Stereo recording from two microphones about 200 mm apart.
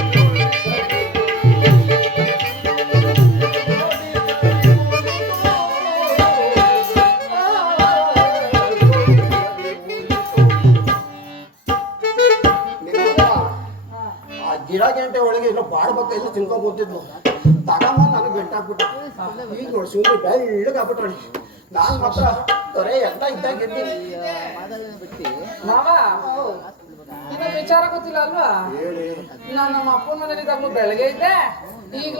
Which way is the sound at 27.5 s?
55° right (ahead or behind).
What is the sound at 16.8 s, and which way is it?
A woman's voice, 50° right (ahead or behind).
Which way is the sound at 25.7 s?
50° right (ahead or behind).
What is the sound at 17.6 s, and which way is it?
Music, 50° right (ahead or behind).